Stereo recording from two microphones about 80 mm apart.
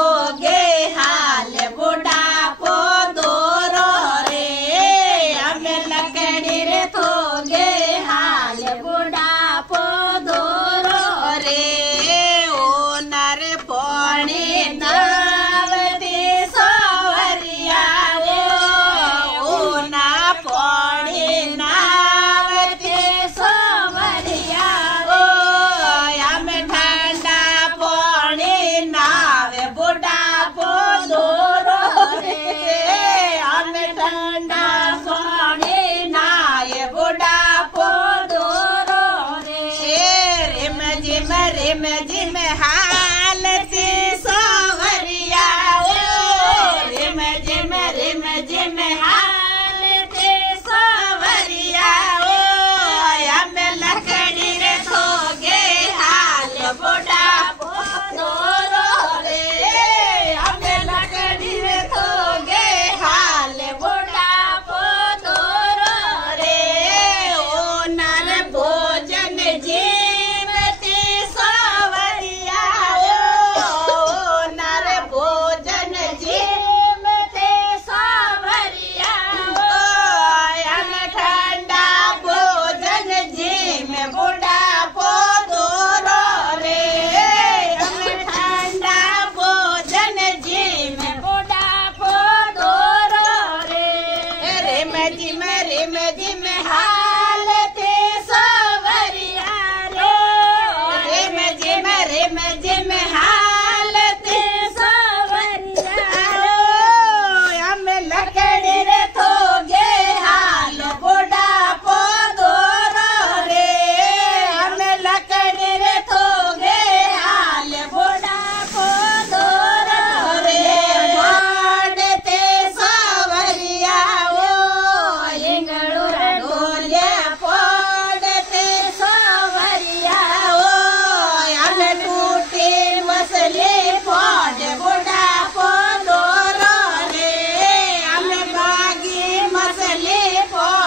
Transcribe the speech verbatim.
गे हाल बुढ़ापो दोरो रे हमें लकड़ी रे थोगे हाल बुढ़ापो दोरो रे ओ नर पौने नवती सवरिया रे ओ ना पौने नवती सवरिया ओ हमें ठंडा पौने नावे बुढ़ापो दोरो रे हमें ठंडा पौने नाये बुढ़ापो दोरो रे रिम जिम रिम जिम हालती सवरिया ओ रिम जिम रिम जिम हालती सवरिया ओ हमें लकड़ी रे थोगे हाल बुढ़ापो दोरो रे हमें लकड़ी रे थोगे हाल बुढ़ापो दोरो रे ओ नर भोजन जीवती सवरिया ओ नर भोजन जीवती सवरिया ओ हमें ठंडा भोजन जीव बुढ़ापो दोरो रे हमें ठंडा भोजन जीव बुढ़ापो दोरो रे रिम जिम रिम जिम हालते सवरिया रे रिम जिम रिम जिम हालते सवरिया हमें लकड़ी रे थोगे हाल बुढ़ापो दोरो रे हमें लकड़ी रे थोगे हाल बुढ़ापो दोरो रे मोड़ते सवरिया ओ इंगड़ू ढोले पोड़ते सवरिया ओ हमें टूटी मसले पोड़ बुढ़ापो दोरो रे हमें बागी मसले पोड़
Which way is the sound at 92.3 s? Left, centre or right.
Left.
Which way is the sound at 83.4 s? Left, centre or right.
Centre.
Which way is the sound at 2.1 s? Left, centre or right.
Centre.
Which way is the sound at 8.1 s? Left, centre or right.
Left.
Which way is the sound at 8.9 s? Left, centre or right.
Left.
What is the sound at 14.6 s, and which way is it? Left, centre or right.
Female singing, centre.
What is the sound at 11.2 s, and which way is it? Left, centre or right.
Chant, centre.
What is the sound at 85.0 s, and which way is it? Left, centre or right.
Child singing, centre.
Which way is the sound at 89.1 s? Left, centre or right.
Centre.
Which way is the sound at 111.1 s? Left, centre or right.
Centre.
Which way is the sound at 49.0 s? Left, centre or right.
Left.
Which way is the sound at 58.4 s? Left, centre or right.
Left.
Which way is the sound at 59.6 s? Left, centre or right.
Left.